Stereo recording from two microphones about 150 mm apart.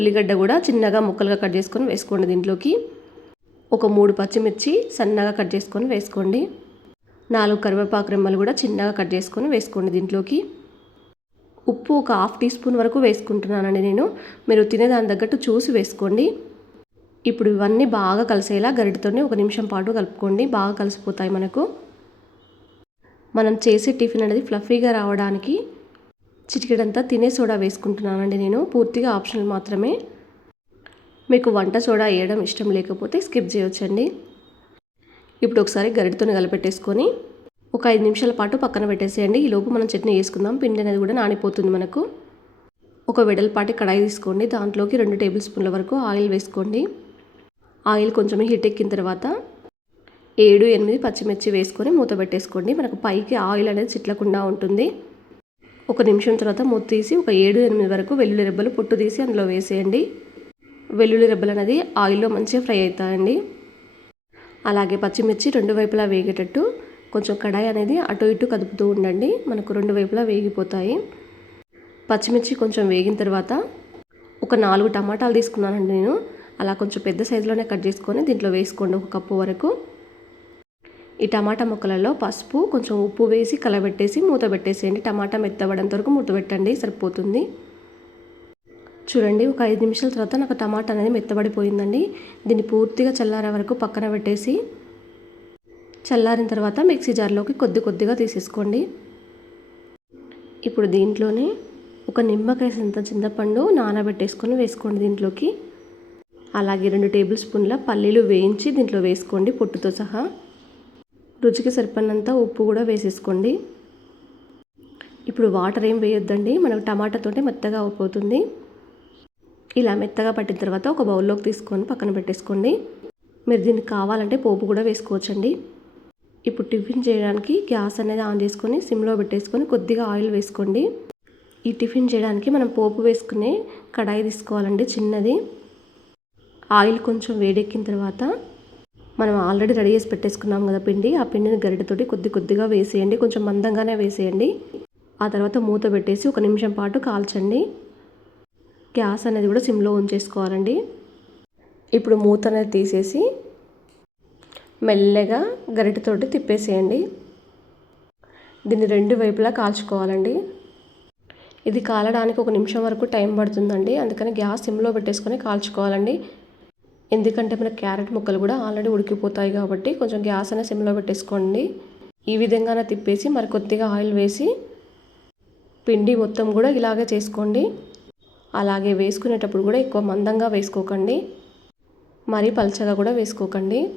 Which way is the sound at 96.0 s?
15° left (ahead or behind).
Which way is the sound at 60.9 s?
15° left (ahead or behind).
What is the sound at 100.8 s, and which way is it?
A woman's voice, 15° left (ahead or behind).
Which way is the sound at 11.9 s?
15° left (ahead or behind).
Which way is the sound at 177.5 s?
20° left (ahead or behind).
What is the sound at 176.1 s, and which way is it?
Speech, 20° left (ahead or behind).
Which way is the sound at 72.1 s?
15° left (ahead or behind).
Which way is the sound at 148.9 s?
15° left (ahead or behind).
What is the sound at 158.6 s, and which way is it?
A woman's voice, 15° left (ahead or behind).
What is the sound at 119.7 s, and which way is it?
A woman's voice, 15° left (ahead or behind).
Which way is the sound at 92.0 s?
15° left (ahead or behind).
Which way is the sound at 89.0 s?
15° left (ahead or behind).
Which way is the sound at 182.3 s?
20° left (ahead or behind).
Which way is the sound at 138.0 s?
10° left (ahead or behind).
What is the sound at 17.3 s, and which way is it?
A woman's voice, 15° left (ahead or behind).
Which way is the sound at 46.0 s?
20° left (ahead or behind).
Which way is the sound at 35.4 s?
15° left (ahead or behind).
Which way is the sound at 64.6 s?
15° left (ahead or behind).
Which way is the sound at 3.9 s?
10° left (ahead or behind).